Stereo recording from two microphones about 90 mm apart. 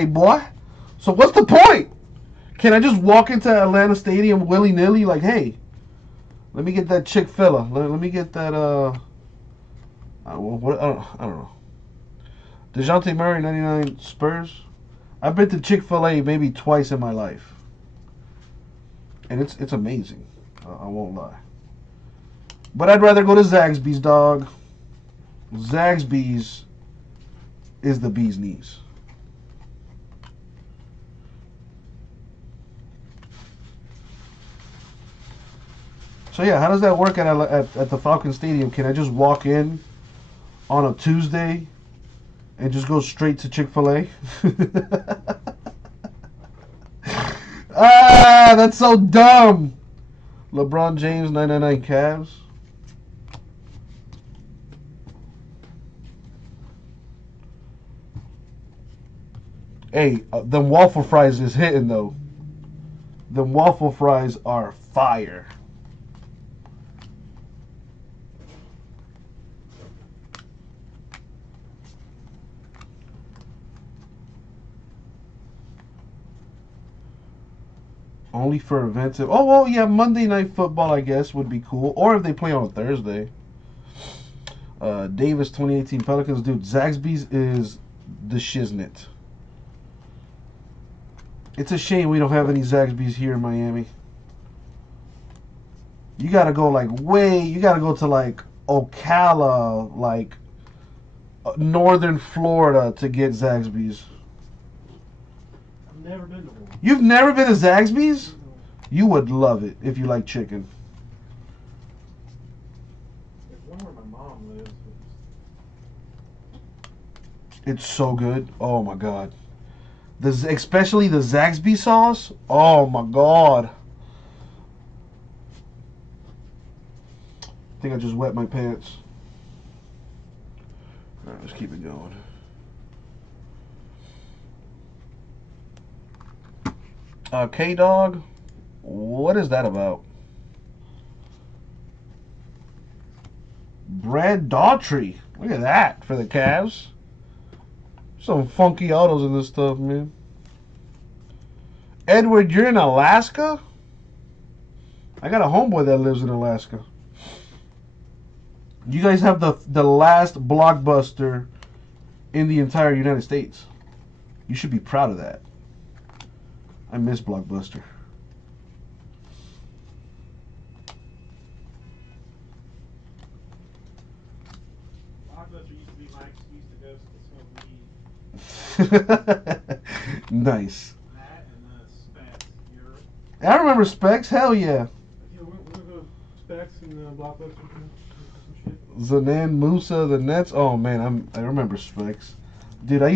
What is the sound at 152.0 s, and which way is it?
Speech, 10° right (ahead or behind).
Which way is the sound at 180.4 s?
Centre (ahead or behind).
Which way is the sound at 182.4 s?
5° left (ahead or behind).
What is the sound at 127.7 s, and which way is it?
Speech, 10° right (ahead or behind).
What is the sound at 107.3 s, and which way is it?
Speech, 5° right (ahead or behind).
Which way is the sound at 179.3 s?
10° right (ahead or behind).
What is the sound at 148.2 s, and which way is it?
Speech, 10° right (ahead or behind).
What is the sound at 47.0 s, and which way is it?
Roar, 5° right (ahead or behind).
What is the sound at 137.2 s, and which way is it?
Speech, 15° right (ahead or behind).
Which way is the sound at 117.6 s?
5° right (ahead or behind).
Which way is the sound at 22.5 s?
5° right (ahead or behind).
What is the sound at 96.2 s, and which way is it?
Speech, centre (ahead or behind).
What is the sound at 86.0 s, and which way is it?
A man's voice, 5° right (ahead or behind).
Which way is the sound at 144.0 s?
5° right (ahead or behind).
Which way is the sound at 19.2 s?
5° right (ahead or behind).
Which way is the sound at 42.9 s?
5° right (ahead or behind).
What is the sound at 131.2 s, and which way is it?
Speech, 15° right (ahead or behind).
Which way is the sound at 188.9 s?
15° right (ahead or behind).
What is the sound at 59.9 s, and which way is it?
A man's voice, 15° right (ahead or behind).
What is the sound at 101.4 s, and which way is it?
A man's voice, 10° right (ahead or behind).